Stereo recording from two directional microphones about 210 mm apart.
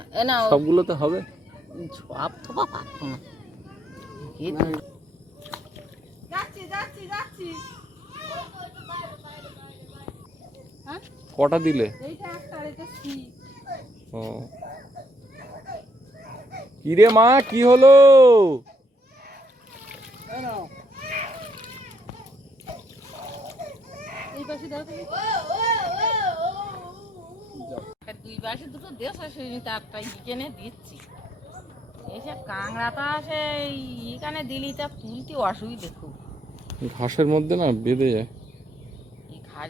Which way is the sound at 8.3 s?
30° right (ahead or behind).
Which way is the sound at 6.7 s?
5° right (ahead or behind).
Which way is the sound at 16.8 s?
15° right (ahead or behind).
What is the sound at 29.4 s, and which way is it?
A woman's voice, 25° left (ahead or behind).